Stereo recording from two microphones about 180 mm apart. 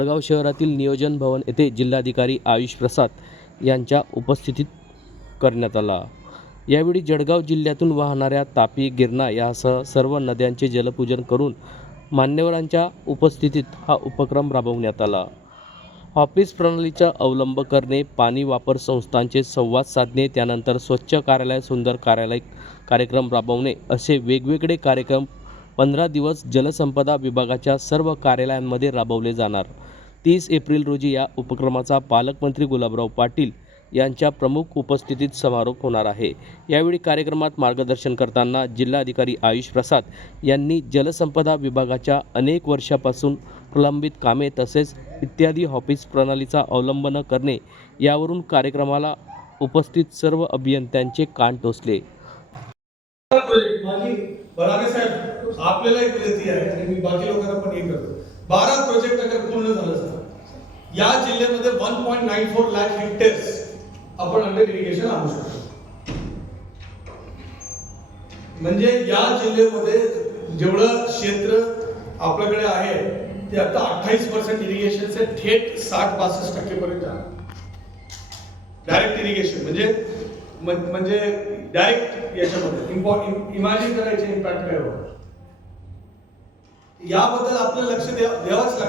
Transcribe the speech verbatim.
जळगाव शहरातील नियोजन भवन येथे जिल्हाधिकारी आयुष प्रसाद यांच्या उपस्थितीत करण्यात आला। यावेळी जळगाव जिल्ह्यातून वाहणाऱ्या तापी, गिरणा यासह सर्व नद्यांचे जलपूजन करून मान्यवरांच्या उपस्थितीत हा उपक्रम राबवण्यात आला। ऑफिस प्रणालीचा अवलंब करणे, पाणी वापर संस्थांचे संवाद साधणे, त्यानंतर स्वच्छ कार्यालय, सुंदर कार्यालय कार्यक्रम राबवणे असे वेगवेगळे कार्यक्रम पंधरा दिवस जलसंपदा विभागाच्या सर्व कार्यालयांमध्ये राबवले जाणार। तीस एप्रिल रोजी या उपक्रमाचा पालकमंत्री गुलाबराव पाटील यांच्या प्रमुख उपस्थितीत समारोप होणार आहे। यावेळी कार्यक्रमात मार्गदर्शन करताना जिल्हाधिकारी आयुष प्रसाद यांनी जलसंपदा विभागाच्या अनेक वर्षापासून प्रलंबित कामे तसेच इत्यादी ऑफिस प्रणालीचा अवलंब न करणे यावरून कार्यक्रमाला उपस्थित सर्व अभियंत्यांचे कान टोचले। आपल्याला एक विनंती आहे आणि मी बाकी लोकांना पण हे करतो, बारा प्रोजेक्ट अगर पूर्ण झालं सर या जिल्ह्यामध्ये one point nine four lakh hectares आपण अंडर इरिगेशन आणू शकतो। म्हणजे या जिल्ह्यामध्ये जेवढं क्षेत्र आपल्याकडे आहे ते आता अठ्ठावीस पर्सेंट इरिगेशनचे थेट साठ बासष्ट टक्के पर्यंत आहे। डायरेक्ट इरिगेशन म्हणजे म्हणजे डायरेक्ट याच्यामध्ये इमॅजिन करायचे इम्पॅक्ट काय होतं याबद्दल आपलं लक्ष द्यावंच लागतं।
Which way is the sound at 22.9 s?
40° left (ahead or behind).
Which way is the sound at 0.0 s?
40° left (ahead or behind).